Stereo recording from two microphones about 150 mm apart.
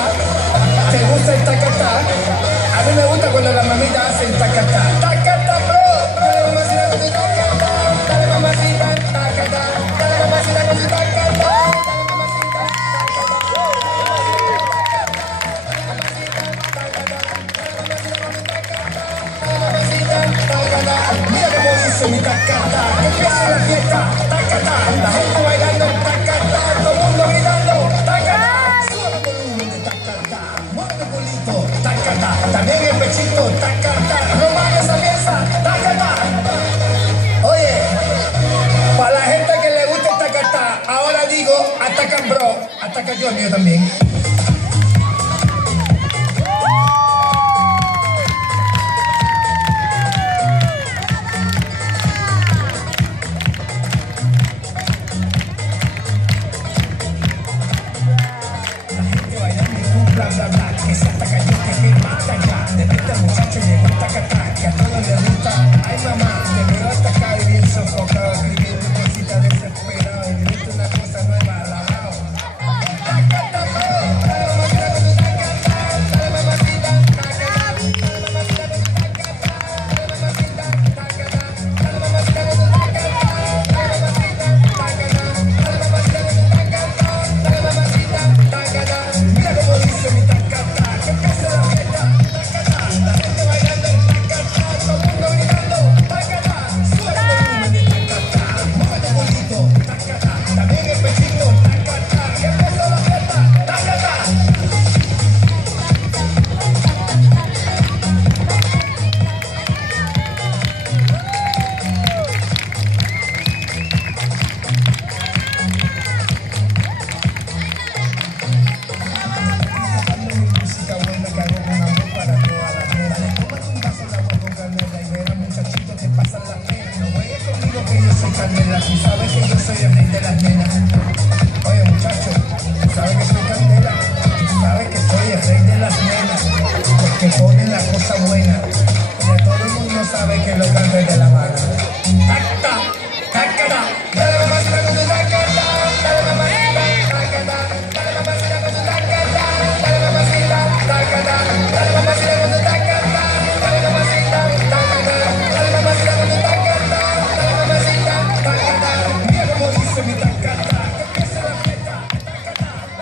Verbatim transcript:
¿Te gusta el tacatá? A mí me gusta cuando las mamitas hacen tacatá. ¡Tacatá, bro! Dale mamacita con tu tacatá. Dale mamacita, tacatá. Dale mamacita con tu tacatá. Mira cómo dice mi tacatá, que empieza la fiesta, tacatá, la gente bailando, tacatá, todo el mundo gritando, tacatá, sube el volumen de tacatá, mueve el culito, tacatá, también el pechito, tacatá, romano esa pieza, tacatá. Oye, para la gente que le gusta el tacatá, ahora digo, atacan bro, ataca yo, mío también. Que se ataca yo, que me mata ya. De repente el muchacho llegó a tacatá, que a todos les gusta. Ay mamá, te veo atacado y bien sofocado, escribiendo cositas desesperado, y viste una cosa nueva al lado. Tacatá, dale mamacita con tu tacatá, dale mamacita, tacatá, dale mamacita con tu tacatá, dale mamacita, tacatá, dale mamacita con tu tacatá, dale mamacita, tacatá, dale mamacita con tu tacatá, dale mamacita, tacatá. Mira cómo dice mi tacatá, que empieza la fiesta, tacatá, la gente bailando el tacatá, todo el mundo gritando, tacatá, sube el volumen de tacatá, mueve el bolito, tacatá, también el pechito, tacatá, que empieza la fiesta, tacatá. Tú sabes que yo soy el rey de las nenas. Oye muchacho, tú sabes que soy candela. Tú sabes que soy el rey de las nenas, porque ponen la cosa buena. Ya todo el mundo sabe que lo canté de La Habana. Tacatá, tacatá, dale mamacita con tu tacatá, dale mamacita, tacatá, dale mamacita con tu tacatá, dale mamacita, tacatá, dale mamacita con tu tacatá, dale mamacita, tacatá, dale mamacita con tu tacatá, dale mamacita, tacatá. Mira cómo dice mi tacatá.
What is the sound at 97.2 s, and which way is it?
Music, 20° right (ahead or behind).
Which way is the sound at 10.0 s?
20° right (ahead or behind).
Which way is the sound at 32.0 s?
20° right (ahead or behind).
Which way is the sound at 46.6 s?
25° right (ahead or behind).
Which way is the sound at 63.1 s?
15° right (ahead or behind).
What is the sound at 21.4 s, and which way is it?
Music, 20° right (ahead or behind).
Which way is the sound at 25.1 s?
15° right (ahead or behind).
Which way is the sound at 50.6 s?
30° right (ahead or behind).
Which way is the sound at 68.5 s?
30° right (ahead or behind).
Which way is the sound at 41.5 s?
15° right (ahead or behind).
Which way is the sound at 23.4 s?
20° right (ahead or behind).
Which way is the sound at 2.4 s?
15° right (ahead or behind).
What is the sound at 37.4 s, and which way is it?
Music, 15° right (ahead or behind).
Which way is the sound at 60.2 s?
15° right (ahead or behind).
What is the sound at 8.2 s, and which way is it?
Music, 15° right (ahead or behind).